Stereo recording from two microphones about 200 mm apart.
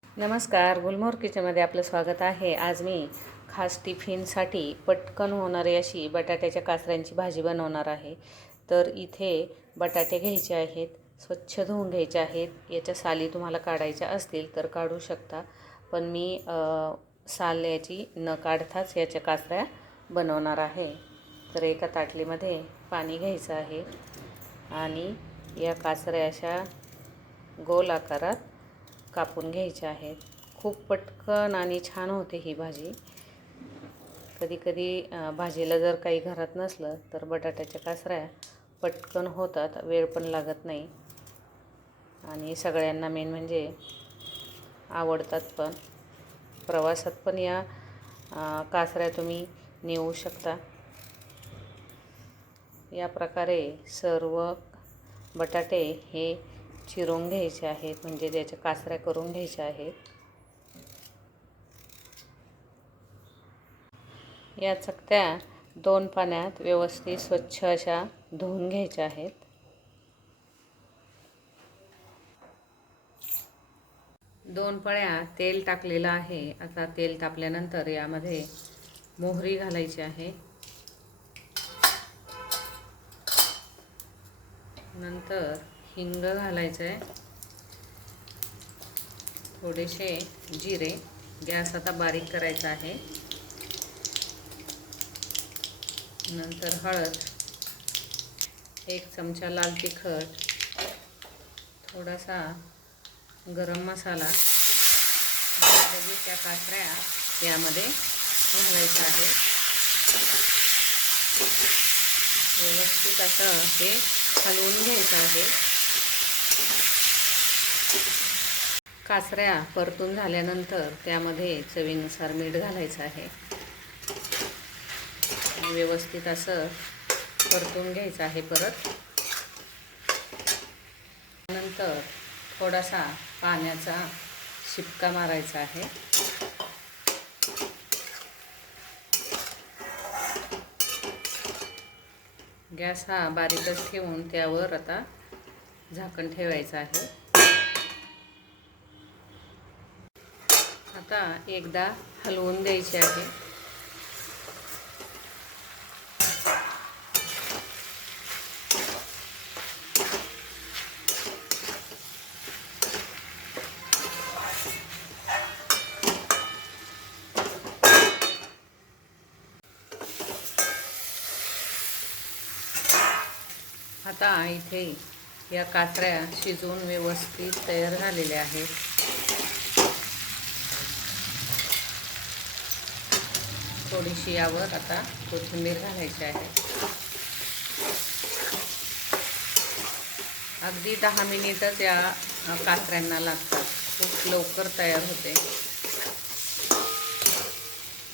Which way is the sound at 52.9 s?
Centre (ahead or behind).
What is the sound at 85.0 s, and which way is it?
Speech, 55° left (ahead or behind).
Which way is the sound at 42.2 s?
Centre (ahead or behind).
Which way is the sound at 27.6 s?
Centre (ahead or behind).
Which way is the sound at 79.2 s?
55° left (ahead or behind).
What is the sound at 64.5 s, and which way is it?
Speech, centre (ahead or behind).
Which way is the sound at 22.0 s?
10° right (ahead or behind).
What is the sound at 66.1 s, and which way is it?
Speech, centre (ahead or behind).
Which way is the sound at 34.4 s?
Centre (ahead or behind).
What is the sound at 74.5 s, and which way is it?
Speech, 55° left (ahead or behind).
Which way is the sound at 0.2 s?
15° right (ahead or behind).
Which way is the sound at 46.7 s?
Centre (ahead or behind).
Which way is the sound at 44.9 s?
Centre (ahead or behind).